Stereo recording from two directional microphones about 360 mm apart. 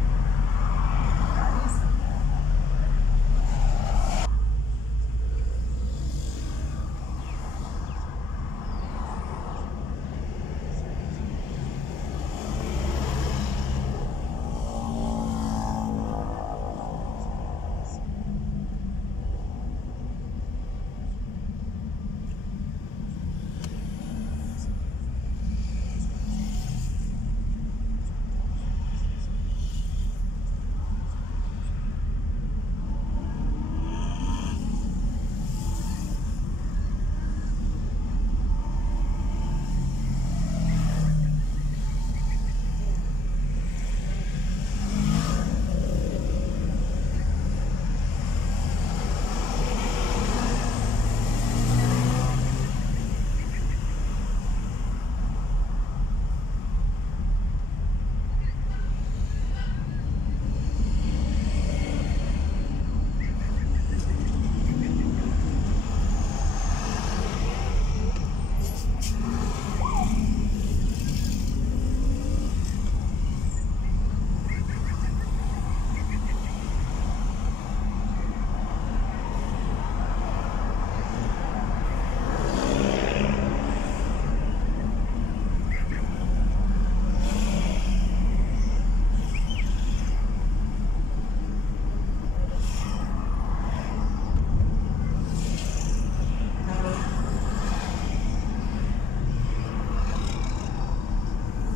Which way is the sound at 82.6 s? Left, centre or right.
Left.